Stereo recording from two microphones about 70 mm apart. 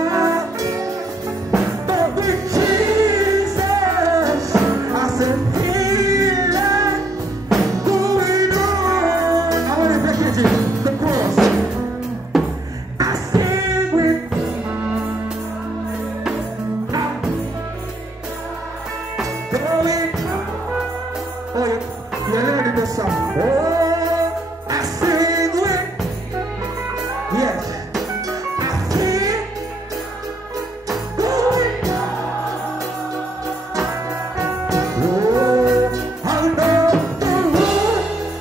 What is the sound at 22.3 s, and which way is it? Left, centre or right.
Music, right.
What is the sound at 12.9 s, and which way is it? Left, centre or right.
Music, right.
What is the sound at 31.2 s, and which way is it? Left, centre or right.
Music, right.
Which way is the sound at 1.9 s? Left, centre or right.
Right.